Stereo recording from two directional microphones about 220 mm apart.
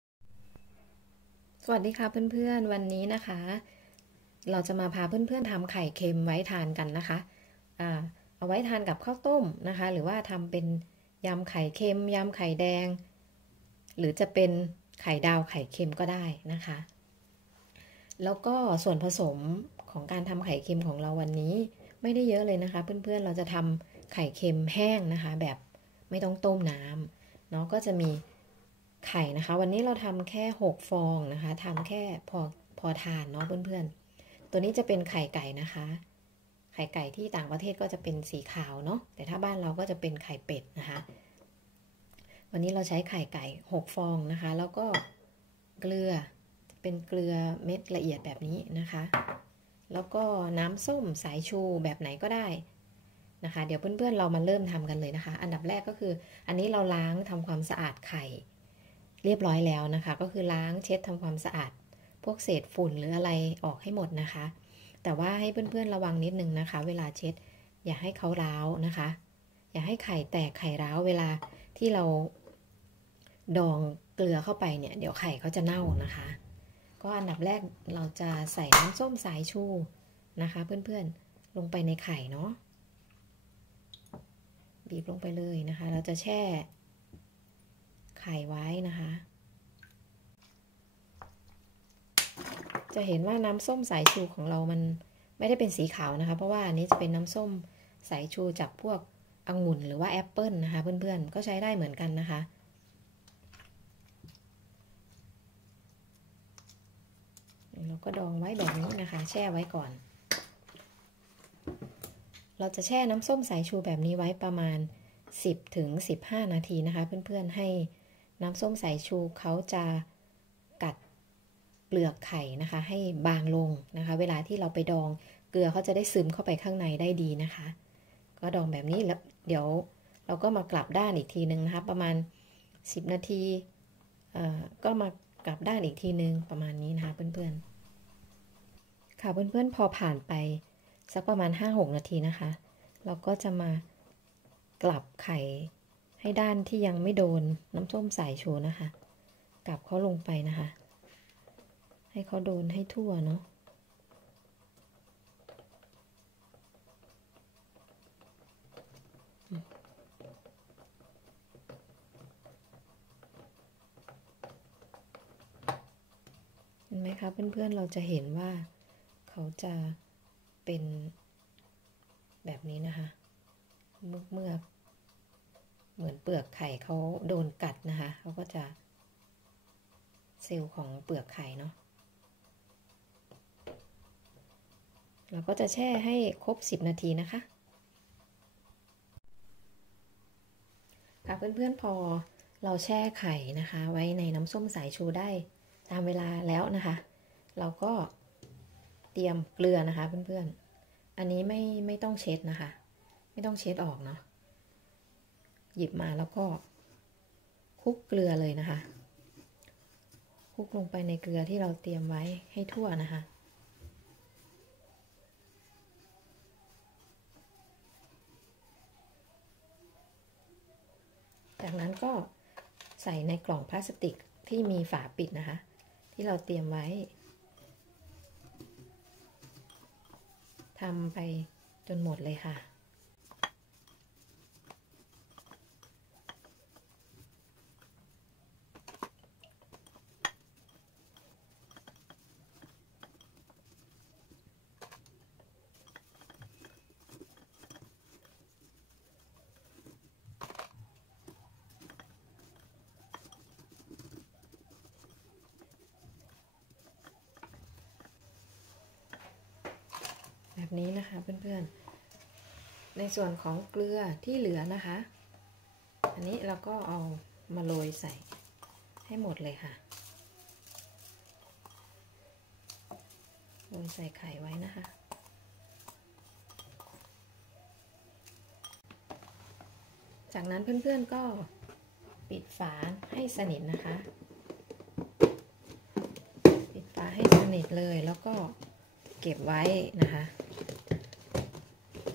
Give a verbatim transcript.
สวัสดีค่ะเพื่อนๆวันนี้นะคะเราจะมาพาเพื่อนๆทำไข่เค็มไว้ทานกันนะคะอ่าเอาไว้ทานกับข้าวต้มนะคะหรือว่าทำเป็นยำไข่เค็มยำไข่แดงหรือจะเป็นไข่ดาวไข่เค็มก็ได้นะคะแล้วก็ส่วนผสมของการทำไข่เค็มของเราวันนี้ไม่ได้เยอะเลยนะคะเพื่อนๆเราจะทำไข่เค็มแห้งนะคะแบบไม่ต้องต้มน้ำเนาะก็จะมีไข่นะคะวันนี้เราทำแค่หกฟองนะคะทำแค่พอพอทานเนาะเพื่อนๆตัวนี้จะเป็นไข่ไก่นะคะไข่ไก่ที่ต่างประเทศก็จะเป็นสีขาวเนาะแต่ถ้าบ้านเราก็จะเป็นไข่เป็ดนะคะวันนี้เราใช้ไข่ไก่หกฟองนะคะแล้วก็เกลือเป็นเกลือเม็ดละเอียดแบบนี้นะคะแล้วก็น้ำส้มสายชูแบบไหนก็ได้นะคะเดี๋ยวเพื่อนๆเรามาเริ่มทำกันเลยนะคะอันดับแรกก็คืออันนี้เราล้างทำความสะอาดไข่เรียบร้อยแล้วนะคะก็คือล้างเช็ดทำความสะอาดพวกเศษฝุ่นหรืออะไรออกให้หมดนะคะแต่ว่าให้เพื่อนๆระวังนิดนึงนะคะเวลาเช็ดอย่าให้เขาร้าวนะคะอย่าให้ไข่แตกไข่ร้าวเวลาที่เราดองเกลือเข้าไปเนี่ยเดี๋ยวไข่เขาจะเน่านะคะก็อันดับแรกเราจะใส่น้ำส้มสายชูนะคะเพื่อนๆลงไปในไข่เนาะบีบลงไปเลยนะคะเราจะแช่ไข่ไว้นะคะจะเห็นว่าน้ำส้มสายชูของเรามันไม่ได้เป็นสีขาวนะคะเพราะว่าอันนี้จะเป็นน้ำส้มสายชูจากพวกองุ่นหรือว่าแอปเปิลนะคะเพื่อนๆก็ใช้ได้เหมือนกันนะคะเราก็ดองไว้แบบนี้นะคะแช่ไว้ก่อนเราจะแช่น้ำส้มสายชูแบบนี้ไว้ประมาณสิบถึงสิบห้านาทีนะคะเพื่อนๆให้น้ำส้มสายชูเขาจะกัดเปลือกไข่นะคะให้บางลงนะคะเวลาที่เราไปดองเกลือเขาจะได้ซึมเข้าไปข้างในได้ดีนะคะก็ดองแบบนี้แล้วเดี๋ยวเราก็มากลับด้านอีกทีนึงนะคะประมาณสิบนาทีเอ่อก็มากลับด้านอีกทีนึงประมาณนี้นะคะเพื่อนๆค่ะเพื่อนๆพอผ่านไปสักประมาณ ห้าหก นาทีนะคะเราก็จะมากลับไข่ให้ด้านที่ยังไม่โดนน้ำส้มสายชูนะคะกลับเขาลงไปนะคะให้เขาโดนให้ทั่วเนาะเห็นไหมคะเพื่อนๆเราจะเห็นว่าเขาจะเป็นแบบนี้นะคะเมื่อเมื่อเหมือนเปลือกไข่เขาโดนกัดนะคะเขาก็จะเซลล์ของเปลือกไข่เนาะเราก็จะแช่ให้ครบสิบนาทีนะคะค่ะเพื่อนๆพอเราแช่ไข่นะคะไว้ในน้ำส้มสายชูได้ตามเวลาแล้วนะคะเราก็เตรียมเกลือนะคะเพื่อนๆอันนี้ไม่ไม่ต้องเช็ดนะคะไม่ต้องเช็ดออกเนาะหยิบมาแล้วก็คลุกเกลือเลยนะคะคลุกลงไปในเกลือที่เราเตรียมไว้ให้ทั่วนะคะจากนั้นก็ใส่ในกล่องพลาสติกที่มีฝาปิดนะคะที่เราเตรียมไว้ทำไปจนหมดเลยค่ะแบบนี้นะคะเพื่อนๆในส่วนของเกลือที่เหลือนะคะอันนี้เราก็เอามาโรยใส่ให้หมดเลยค่ะโรยใส่ไข่ไว้นะคะจากนั้นเพื่อนๆก็ปิดฝาให้สนิทนะคะปิดฝาให้สนิทเลยแล้วก็เก็บไว้นะคะ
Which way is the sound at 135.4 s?
35° right (ahead or behind).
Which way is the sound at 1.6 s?
40° right (ahead or behind).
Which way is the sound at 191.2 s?
40° right (ahead or behind).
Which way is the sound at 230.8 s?
35° right (ahead or behind).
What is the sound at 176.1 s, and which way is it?
Speech, 35° right (ahead or behind).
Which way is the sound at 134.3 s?
35° right (ahead or behind).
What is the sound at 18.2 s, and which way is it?
Speech, 35° right (ahead or behind).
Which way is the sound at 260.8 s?
40° right (ahead or behind).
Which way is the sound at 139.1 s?
35° right (ahead or behind).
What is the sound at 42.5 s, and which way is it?
Speech, 35° right (ahead or behind).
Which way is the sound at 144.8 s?
35° right (ahead or behind).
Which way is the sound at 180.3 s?
35° right (ahead or behind).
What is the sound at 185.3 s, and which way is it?
Speech, 35° right (ahead or behind).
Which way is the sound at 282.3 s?
35° right (ahead or behind).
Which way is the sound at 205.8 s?
40° right (ahead or behind).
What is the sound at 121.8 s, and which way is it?
A woman's voice, 35° right (ahead or behind).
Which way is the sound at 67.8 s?
35° right (ahead or behind).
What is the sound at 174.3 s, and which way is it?
Speech, 35° right (ahead or behind).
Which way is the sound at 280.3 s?
45° right (ahead or behind).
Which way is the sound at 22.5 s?
40° right (ahead or behind).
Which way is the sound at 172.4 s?
35° right (ahead or behind).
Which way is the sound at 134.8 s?
35° right (ahead or behind).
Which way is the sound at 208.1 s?
40° right (ahead or behind).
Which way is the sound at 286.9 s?
35° right (ahead or behind).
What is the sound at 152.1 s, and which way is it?
Speech, 35° right (ahead or behind).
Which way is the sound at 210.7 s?
40° right (ahead or behind).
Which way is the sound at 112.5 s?
35° right (ahead or behind).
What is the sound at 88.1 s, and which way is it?
A woman's voice, 40° right (ahead or behind).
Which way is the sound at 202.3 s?
40° right (ahead or behind).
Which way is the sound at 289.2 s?
40° right (ahead or behind).